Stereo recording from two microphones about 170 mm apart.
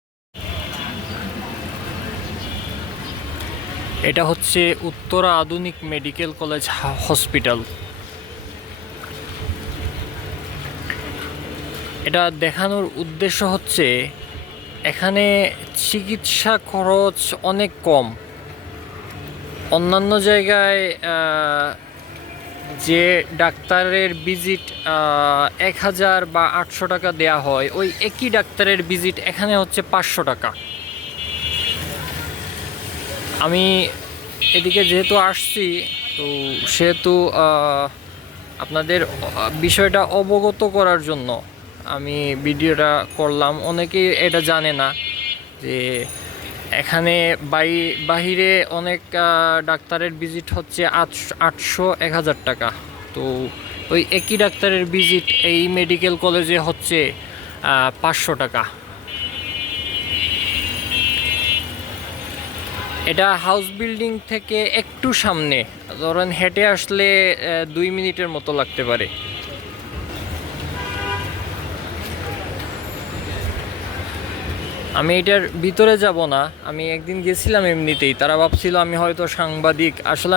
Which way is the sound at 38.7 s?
Centre (ahead or behind).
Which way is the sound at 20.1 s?
15° left (ahead or behind).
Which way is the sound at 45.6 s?
35° left (ahead or behind).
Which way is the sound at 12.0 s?
10° left (ahead or behind).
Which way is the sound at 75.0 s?
10° left (ahead or behind).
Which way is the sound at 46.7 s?
10° left (ahead or behind).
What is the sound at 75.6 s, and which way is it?
Speech, 30° left (ahead or behind).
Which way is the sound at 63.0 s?
10° left (ahead or behind).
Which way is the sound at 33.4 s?
10° left (ahead or behind).